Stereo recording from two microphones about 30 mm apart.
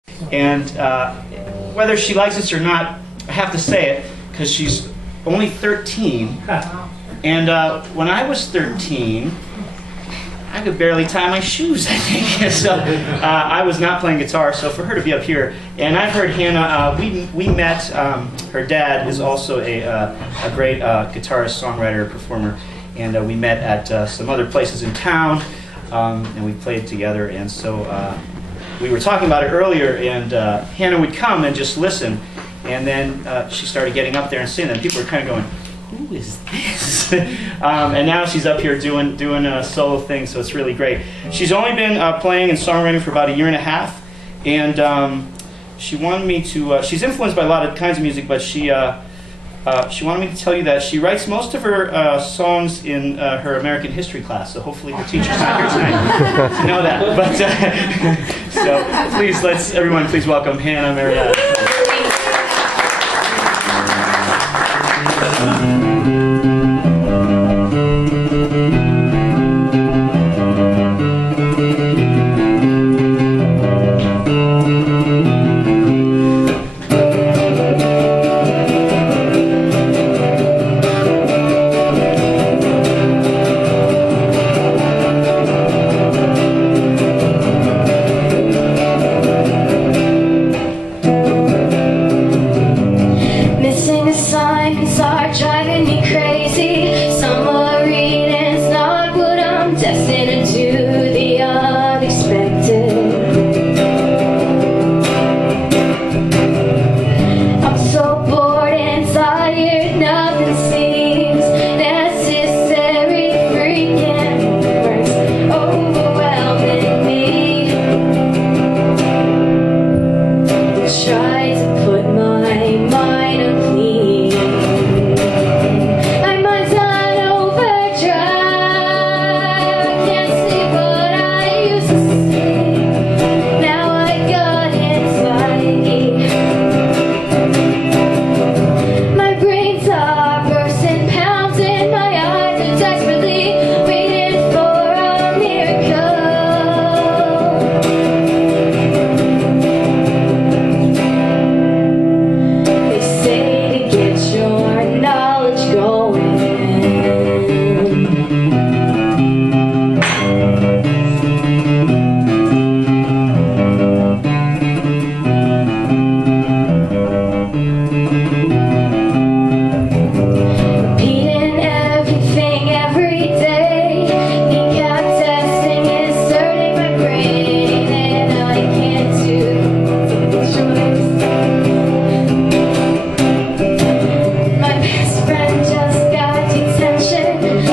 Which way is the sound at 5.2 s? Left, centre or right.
Centre.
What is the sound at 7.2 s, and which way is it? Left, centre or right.
Speech, centre.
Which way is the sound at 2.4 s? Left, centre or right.
Left.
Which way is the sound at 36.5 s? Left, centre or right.
Centre.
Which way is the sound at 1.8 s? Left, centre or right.
Left.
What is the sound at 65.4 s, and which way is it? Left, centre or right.
Music, left.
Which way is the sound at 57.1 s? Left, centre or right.
Centre.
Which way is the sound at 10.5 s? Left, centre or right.
Centre.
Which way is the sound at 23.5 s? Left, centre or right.
Centre.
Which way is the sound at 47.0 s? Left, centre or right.
Centre.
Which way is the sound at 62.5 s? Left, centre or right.
Centre.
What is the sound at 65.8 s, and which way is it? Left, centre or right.
Music, centre.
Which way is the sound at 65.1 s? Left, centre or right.
Left.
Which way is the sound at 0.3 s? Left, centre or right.
Centre.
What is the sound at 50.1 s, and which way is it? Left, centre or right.
Speech, centre.